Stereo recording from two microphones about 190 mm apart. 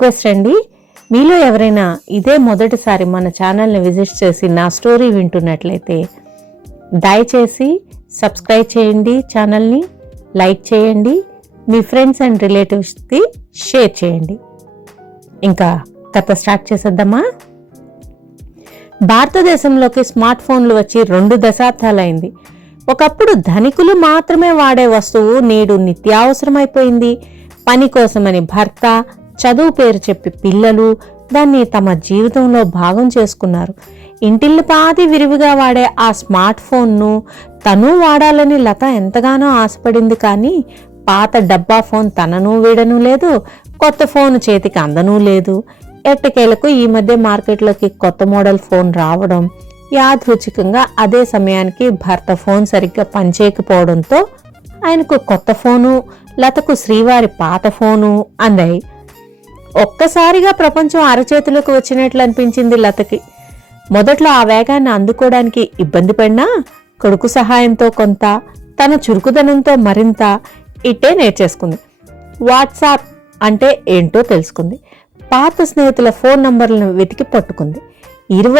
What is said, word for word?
Request అండి, మీలో ఎవరైనా ఇదే మొదటిసారి మన ఛానల్ని విజిట్ చేసి నా స్టోరీ వింటున్నట్లయితే దయచేసి సబ్స్క్రైబ్ చేయండి, ఛానల్ని లైక్ చేయండి, మీ ఫ్రెండ్స్ అండ్ రిలేటివ్స్కి షేర్ చేయండి. ఇంకా కథ స్టార్ట్ చేసేద్దామా? భారతదేశంలోకి స్మార్ట్ ఫోన్లు వచ్చి రెండు దశాబ్దాలైంది. ఒకప్పుడు ధనికులు మాత్రమే వాడే వస్తువు నేడు నిత్యావసరమైపోయింది. పని కోసమని భర్త, చదువు పేరు చెప్పి పిల్లలు దాన్ని తమ జీవితంలో భాగం చేసుకున్నారు. ఇంటిల్లిపాది విరివిగా వాడే ఆ స్మార్ట్ ఫోన్ను తను వాడాలని లత ఎంతగానో ఆశపడింది. కానీ పాత డబ్బా ఫోన్ తనను వీడను లేదు, కొత్త ఫోన్ చేతికి అందనూ లేదు. ఎట్టకేలకు ఈ మధ్య మార్కెట్లోకి కొత్త మోడల్ ఫోన్ రావడం, యాదృచ్ఛికంగా అదే సమయానికి భర్త ఫోన్ సరిగ్గా పనిచేయకపోవడంతో ఆయనకు కొత్త ఫోను, లతకు శ్రీవారి పాత ఫోను అందాయి. ఒక్కసారిగా ప్రపంచం అరచేతులకు వచ్చినట్లు అనిపించింది లతకి. మొదట్లో ఆ వేగాన్ని అందుకోవడానికి ఇబ్బంది పడినా కొడుకు సహాయంతో కొంత, తన చురుకుదనంతో మరింత ఇట్టే నేర్చేసుకుంది. వాట్సాప్ అంటే ఏంటో తెలుసుకుంది. పాత స్నేహితుల ఫోన్ నంబర్లను వెతికి పట్టుకుంది. ఇరవై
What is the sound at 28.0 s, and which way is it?
A woman's voice, 10° left (ahead or behind).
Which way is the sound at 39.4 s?
15° left (ahead or behind).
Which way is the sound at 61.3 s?
Centre (ahead or behind).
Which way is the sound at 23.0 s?
5° left (ahead or behind).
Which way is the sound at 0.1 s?
5° right (ahead or behind).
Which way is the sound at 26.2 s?
15° left (ahead or behind).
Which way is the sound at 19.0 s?
5° left (ahead or behind).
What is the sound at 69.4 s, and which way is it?
Speech, 10° left (ahead or behind).